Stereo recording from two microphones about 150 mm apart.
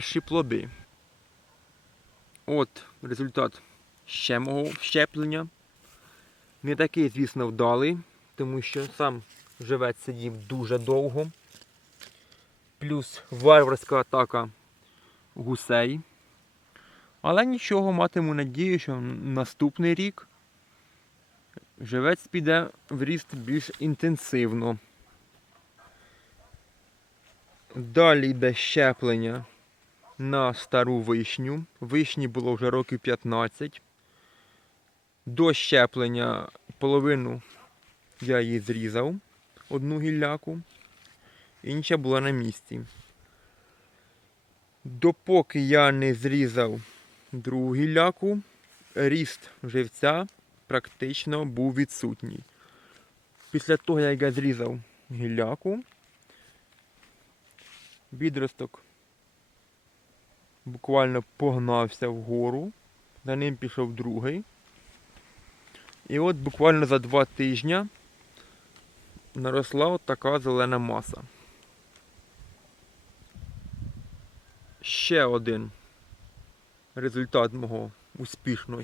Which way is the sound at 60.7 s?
10° left (ahead or behind).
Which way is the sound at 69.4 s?
10° left (ahead or behind).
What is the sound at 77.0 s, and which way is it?
Speech, 10° left (ahead or behind).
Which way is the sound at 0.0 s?
5° left (ahead or behind).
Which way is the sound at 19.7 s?
5° left (ahead or behind).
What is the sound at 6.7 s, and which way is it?
Speech, 5° left (ahead or behind).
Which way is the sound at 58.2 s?
10° left (ahead or behind).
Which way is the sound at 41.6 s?
10° left (ahead or behind).